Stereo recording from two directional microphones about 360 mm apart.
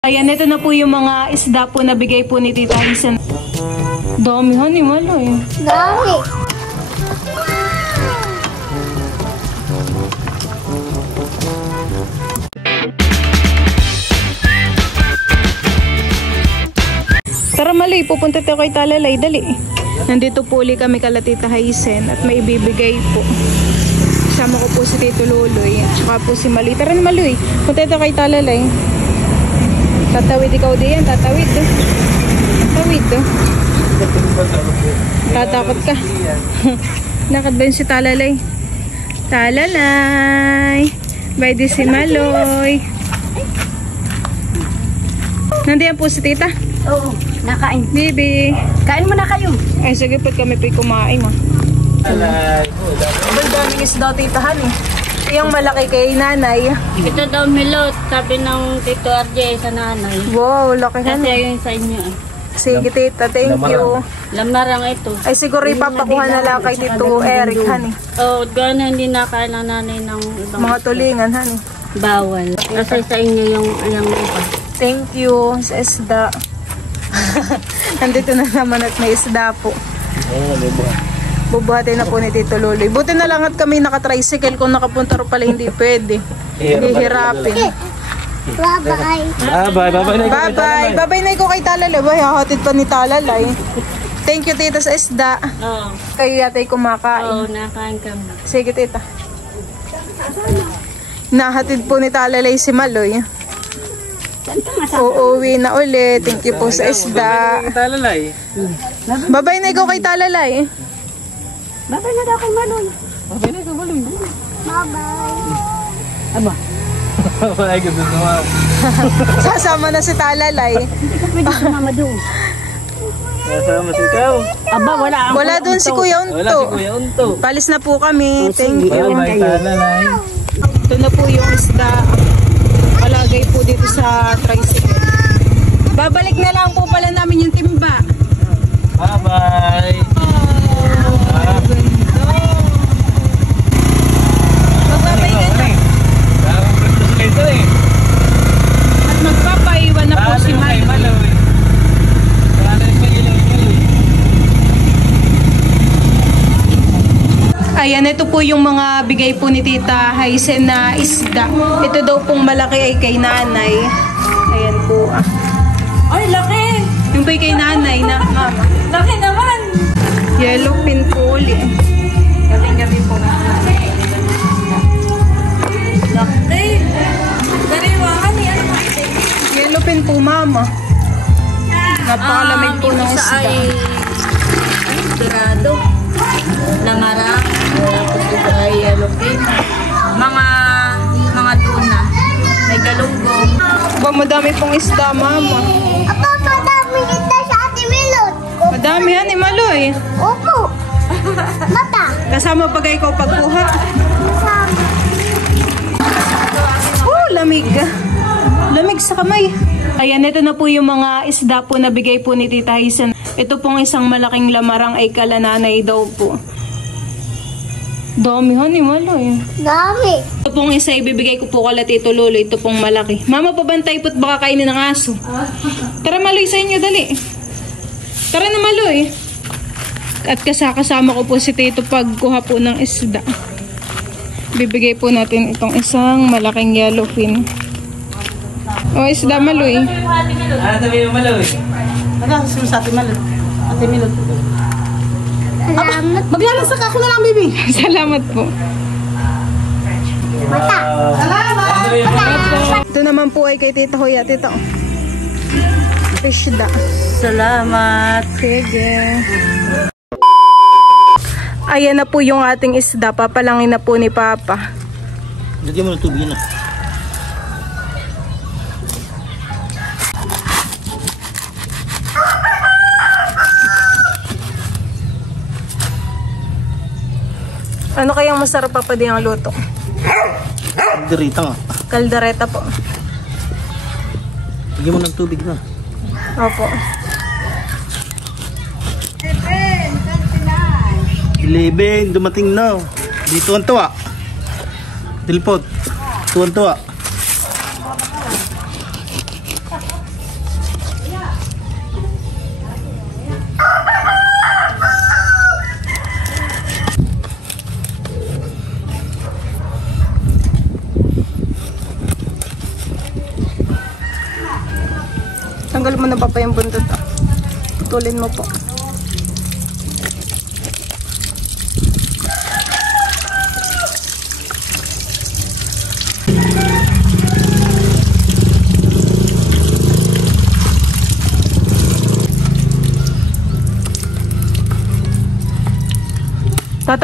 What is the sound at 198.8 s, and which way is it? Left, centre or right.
A woman's voice, centre.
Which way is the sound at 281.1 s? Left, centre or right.
Centre.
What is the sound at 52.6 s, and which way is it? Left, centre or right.
Speech, centre.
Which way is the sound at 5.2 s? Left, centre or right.
Centre.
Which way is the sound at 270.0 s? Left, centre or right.
Centre.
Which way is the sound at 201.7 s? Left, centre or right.
Centre.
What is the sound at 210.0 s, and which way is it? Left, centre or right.
A woman's voice, centre.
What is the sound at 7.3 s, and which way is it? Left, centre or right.
Music, centre.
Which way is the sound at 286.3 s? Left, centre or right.
Centre.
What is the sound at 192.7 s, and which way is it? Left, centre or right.
Music, centre.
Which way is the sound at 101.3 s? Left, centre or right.
Centre.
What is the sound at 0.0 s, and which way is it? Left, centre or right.
A woman's voice, centre.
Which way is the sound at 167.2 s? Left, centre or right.
Centre.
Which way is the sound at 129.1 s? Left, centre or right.
Centre.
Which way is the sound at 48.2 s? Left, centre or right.
Left.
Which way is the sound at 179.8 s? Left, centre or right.
Centre.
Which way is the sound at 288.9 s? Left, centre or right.
Centre.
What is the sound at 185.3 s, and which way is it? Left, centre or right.
Speech, right.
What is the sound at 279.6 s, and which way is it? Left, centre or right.
Dog, right.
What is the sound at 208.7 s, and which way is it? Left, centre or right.
A woman's voice, centre.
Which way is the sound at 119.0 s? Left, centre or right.
Centre.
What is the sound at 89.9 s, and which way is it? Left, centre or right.
A woman's voice, centre.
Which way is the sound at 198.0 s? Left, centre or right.
Centre.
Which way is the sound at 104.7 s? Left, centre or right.
Centre.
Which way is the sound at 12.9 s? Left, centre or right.
Centre.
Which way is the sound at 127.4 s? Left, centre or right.
Centre.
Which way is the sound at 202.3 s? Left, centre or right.
Centre.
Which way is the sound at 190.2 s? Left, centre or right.
Centre.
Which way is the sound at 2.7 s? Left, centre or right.
Centre.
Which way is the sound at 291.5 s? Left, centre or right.
Centre.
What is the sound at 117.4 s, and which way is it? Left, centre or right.
Speech, centre.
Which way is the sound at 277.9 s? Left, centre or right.
Centre.